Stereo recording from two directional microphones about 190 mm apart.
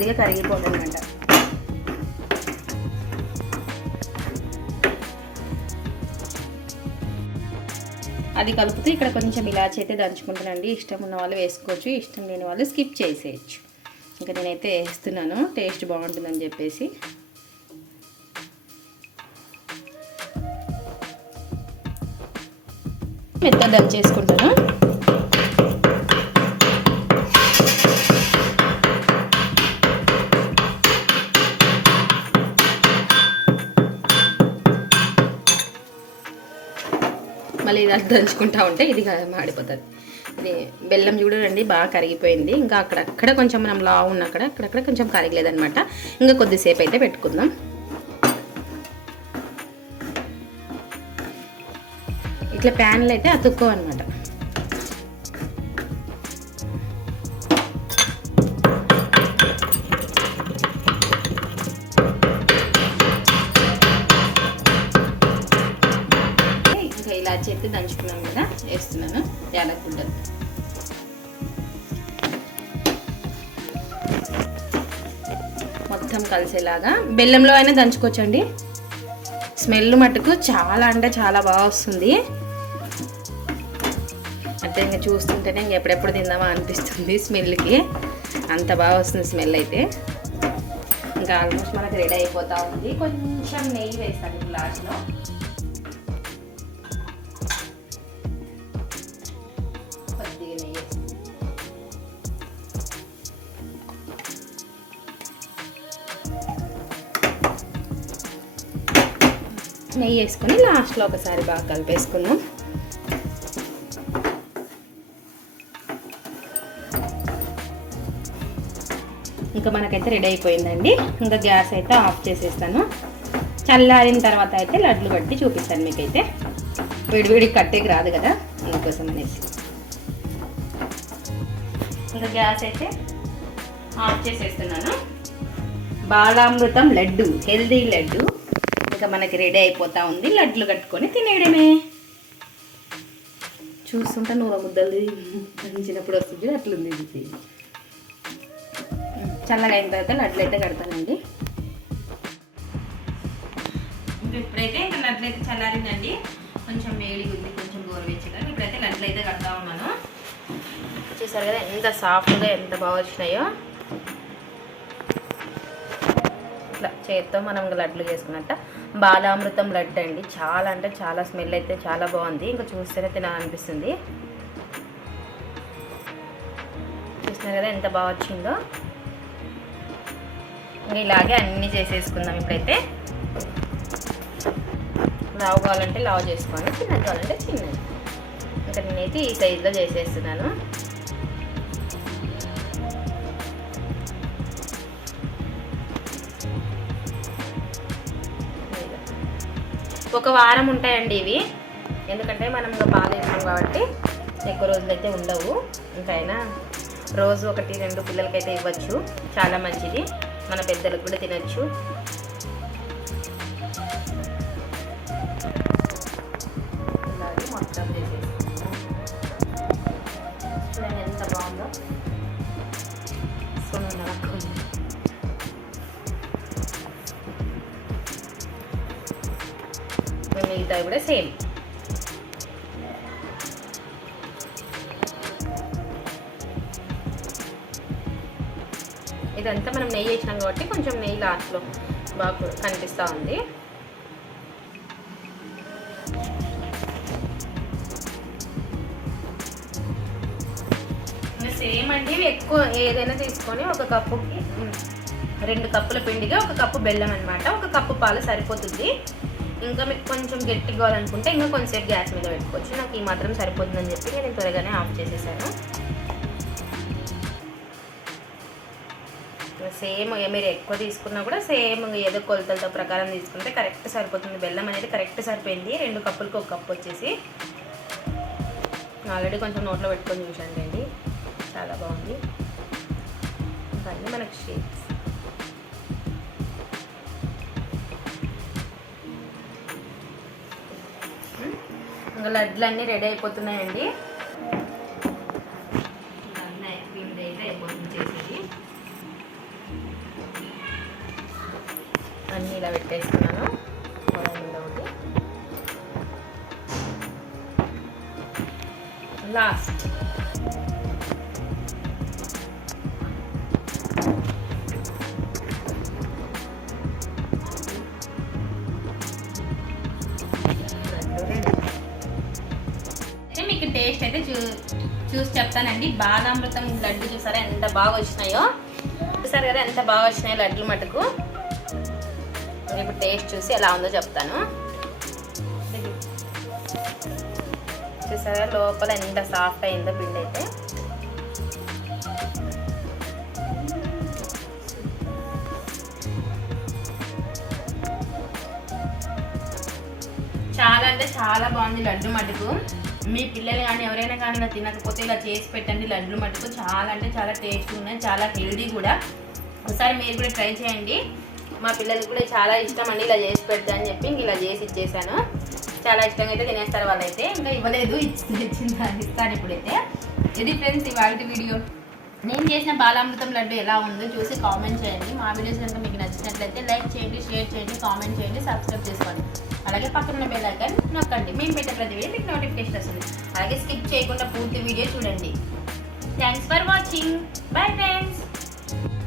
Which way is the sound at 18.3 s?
Centre (ahead or behind).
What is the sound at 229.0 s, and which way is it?
Music, centre (ahead or behind).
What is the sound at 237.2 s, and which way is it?
Music, centre (ahead or behind).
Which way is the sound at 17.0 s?
Centre (ahead or behind).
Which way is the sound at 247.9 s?
Centre (ahead or behind).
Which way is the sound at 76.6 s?
55° right (ahead or behind).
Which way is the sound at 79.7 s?
55° right (ahead or behind).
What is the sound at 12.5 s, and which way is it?
Speech, 45° right (ahead or behind).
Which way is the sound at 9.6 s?
45° right (ahead or behind).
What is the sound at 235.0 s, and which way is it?
Music, centre (ahead or behind).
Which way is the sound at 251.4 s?
Centre (ahead or behind).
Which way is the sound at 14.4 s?
50° right (ahead or behind).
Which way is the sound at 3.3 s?
Centre (ahead or behind).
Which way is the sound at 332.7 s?
15° left (ahead or behind).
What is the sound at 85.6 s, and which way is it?
A woman's voice, 55° right (ahead or behind).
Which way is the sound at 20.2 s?
Centre (ahead or behind).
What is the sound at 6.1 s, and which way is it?
Music, centre (ahead or behind).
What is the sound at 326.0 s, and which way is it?
Speech, centre (ahead or behind).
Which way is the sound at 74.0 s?
Centre (ahead or behind).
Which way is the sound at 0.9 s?
Centre (ahead or behind).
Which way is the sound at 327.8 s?
15° left (ahead or behind).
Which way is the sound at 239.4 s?
Centre (ahead or behind).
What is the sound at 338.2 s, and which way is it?
Speech, 5° left (ahead or behind).